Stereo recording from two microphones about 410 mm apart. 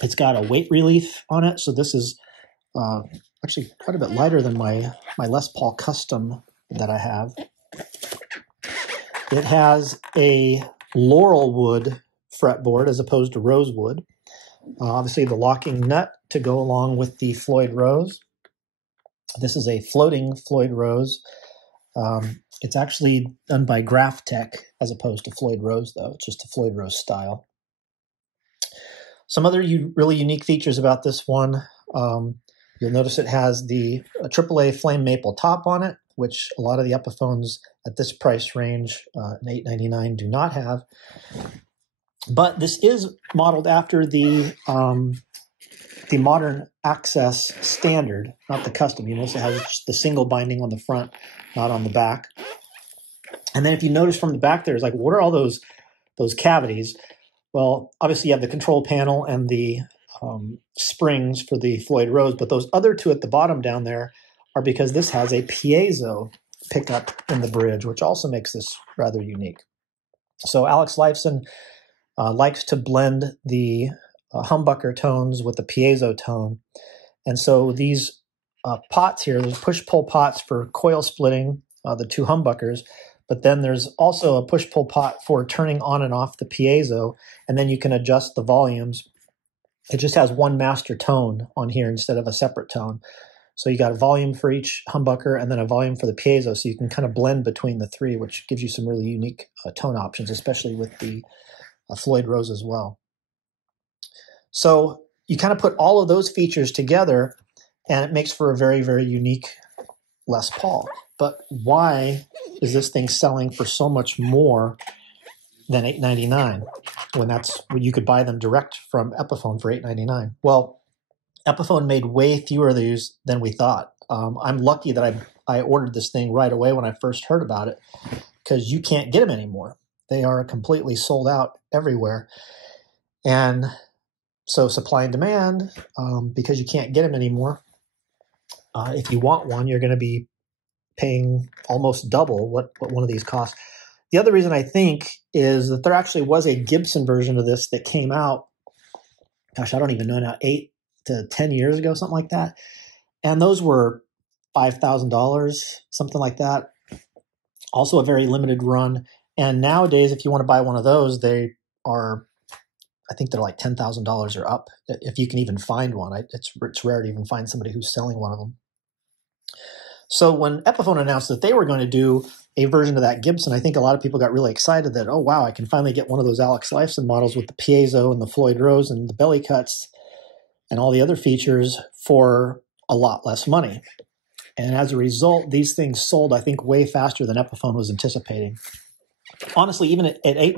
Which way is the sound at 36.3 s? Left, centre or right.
Right.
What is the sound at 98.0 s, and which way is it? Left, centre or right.
Speech, right.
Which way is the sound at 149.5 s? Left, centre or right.
Centre.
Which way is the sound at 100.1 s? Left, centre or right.
Right.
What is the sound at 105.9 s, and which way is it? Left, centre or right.
Speech, centre.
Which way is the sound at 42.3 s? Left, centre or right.
Centre.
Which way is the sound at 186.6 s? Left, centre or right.
Centre.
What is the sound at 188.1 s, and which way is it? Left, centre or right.
Speech, right.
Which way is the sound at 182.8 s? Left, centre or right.
Centre.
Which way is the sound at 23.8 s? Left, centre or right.
Centre.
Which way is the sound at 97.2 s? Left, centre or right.
Centre.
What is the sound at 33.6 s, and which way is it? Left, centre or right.
Speech, right.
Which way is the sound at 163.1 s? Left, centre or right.
Right.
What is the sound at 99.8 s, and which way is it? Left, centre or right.
Speech, centre.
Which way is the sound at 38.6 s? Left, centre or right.
Right.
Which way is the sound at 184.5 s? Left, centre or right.
Right.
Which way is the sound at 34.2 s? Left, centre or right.
Centre.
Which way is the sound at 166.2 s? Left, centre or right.
Right.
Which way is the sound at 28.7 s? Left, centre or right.
Right.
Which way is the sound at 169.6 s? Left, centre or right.
Right.